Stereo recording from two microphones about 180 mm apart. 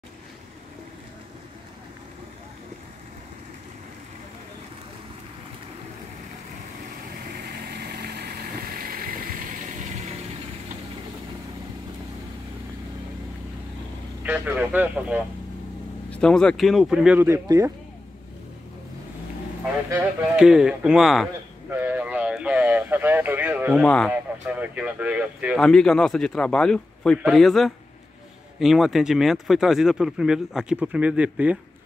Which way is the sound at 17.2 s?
20° right (ahead or behind).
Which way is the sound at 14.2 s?
10° right (ahead or behind).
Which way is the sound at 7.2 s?
60° right (ahead or behind).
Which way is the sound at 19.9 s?
5° right (ahead or behind).